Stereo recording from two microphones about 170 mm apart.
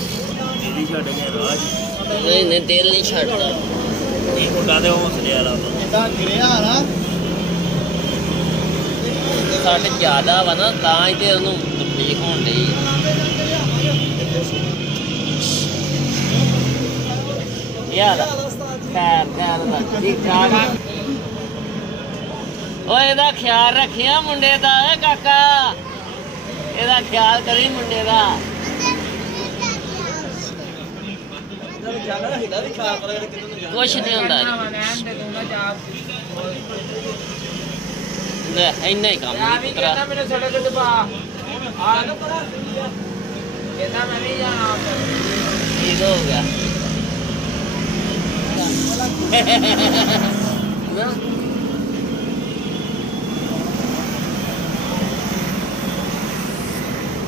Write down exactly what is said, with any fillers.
तेरी छड़ गया राज नहीं नहीं तेल नहीं छड़ता ये मुंडा दे हौसले वाला मुंडा गिरिया वाला साढ़े ज्यादा वा ना तां ही ते ओनू तकलीफ होण लई यार खैर खैर ठीक ठाक ओए एदा ख्याल रखिया मुंडे दा काका एदा ख्याल करी मुंडे दा कुछ नहीं होंदा ले इन्ना ही काम नहीं पुत्रा मैंने सड़क ते पा आ तो पड़ा कहता मैं नहीं जाना ठीक हो गया ना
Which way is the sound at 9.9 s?
20° left (ahead or behind).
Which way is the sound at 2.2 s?
40° right (ahead or behind).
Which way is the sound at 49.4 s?
75° left (ahead or behind).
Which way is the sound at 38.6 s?
30° left (ahead or behind).